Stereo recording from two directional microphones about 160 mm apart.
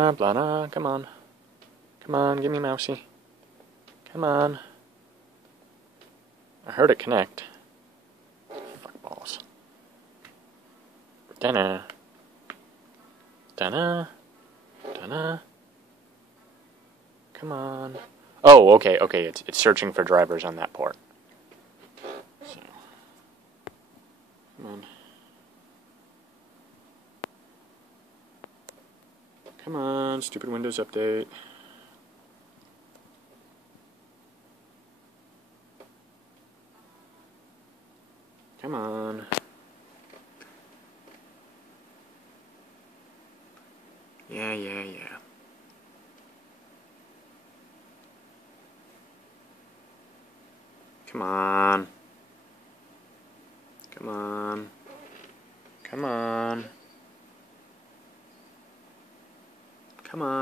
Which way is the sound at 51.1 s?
10° left (ahead or behind).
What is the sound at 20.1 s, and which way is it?
Speech, 15° right (ahead or behind).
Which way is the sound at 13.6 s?
15° right (ahead or behind).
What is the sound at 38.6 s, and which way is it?
Speech, 15° right (ahead or behind).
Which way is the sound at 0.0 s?
25° right (ahead or behind).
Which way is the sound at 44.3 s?
10° left (ahead or behind).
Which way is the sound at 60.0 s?
5° left (ahead or behind).